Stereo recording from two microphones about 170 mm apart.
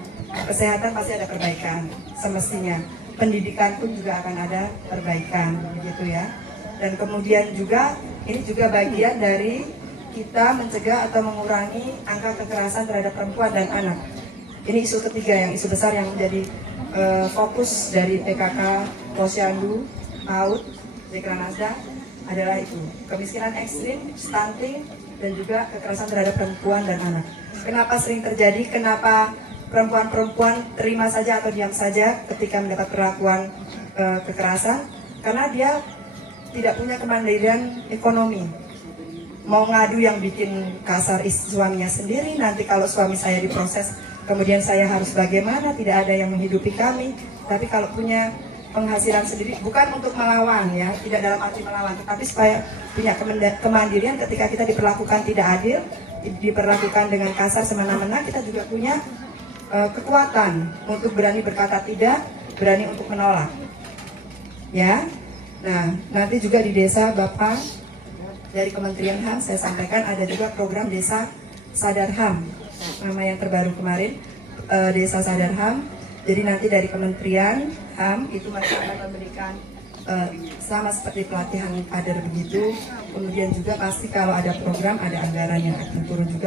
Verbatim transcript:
Kesehatan pasti ada perbaikan, semestinya. Pendidikan pun juga akan ada perbaikan, begitu ya. Dan kemudian juga ini juga bagian dari kita mencegah atau mengurangi angka kekerasan terhadap perempuan dan anak. Ini isu ketiga, yang isu besar yang menjadi uh, fokus dari P K K, Posyandu, PAUD, Dekranasda adalah itu. Kemiskinan ekstrim, stunting, dan juga kekerasan terhadap perempuan dan anak. Kenapa sering terjadi? Kenapa perempuan-perempuan terima saja atau diam saja ketika mendapat perlakuan uh, kekerasan? Karena dia tidak punya kemandirian ekonomi. Mau ngadu yang bikin kasar istri suaminya sendiri, nanti kalau suami saya diproses, kemudian saya harus bagaimana, tidak ada yang menghidupi kami. Tapi kalau punya penghasilan sendiri, bukan untuk melawan ya, tidak dalam arti melawan, tetapi supaya punya kemandirian ketika kita diperlakukan tidak adil, diperlakukan dengan kasar semena-mena, kita juga punya uh, kekuatan untuk berani berkata tidak, berani untuk menolak. Ya, nah nanti juga di desa Bapak dari Kementerian H A M saya sampaikan ada juga program Desa Sadar H A M, nama yang terbaru kemarin, uh, Desa Sadar H A M. Jadi nanti dari Kementerian H A M itu mereka akan memberikan uh, sama seperti pelatihan kader begitu. Kemudian juga pasti kalau ada program ada anggaran yang akan turun juga.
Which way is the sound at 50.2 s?
40° right (ahead or behind).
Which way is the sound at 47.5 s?
45° right (ahead or behind).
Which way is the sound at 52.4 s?
40° right (ahead or behind).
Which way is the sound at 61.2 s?
40° right (ahead or behind).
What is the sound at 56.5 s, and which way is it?
A woman's voice, 40° right (ahead or behind).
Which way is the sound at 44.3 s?
45° right (ahead or behind).